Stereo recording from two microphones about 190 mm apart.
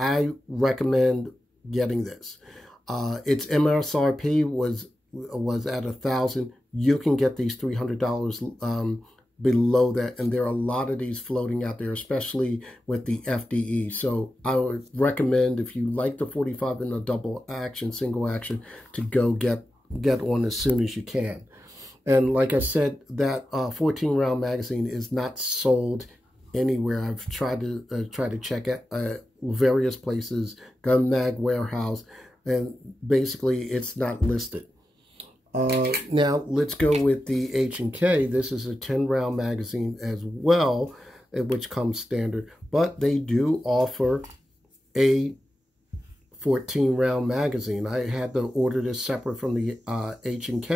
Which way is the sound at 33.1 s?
Centre (ahead or behind).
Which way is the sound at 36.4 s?
Centre (ahead or behind).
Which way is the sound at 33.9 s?
5° left (ahead or behind).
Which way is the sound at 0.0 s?
Centre (ahead or behind).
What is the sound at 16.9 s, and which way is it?
Speech, 5° left (ahead or behind).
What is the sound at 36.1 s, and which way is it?
Speech, 20° right (ahead or behind).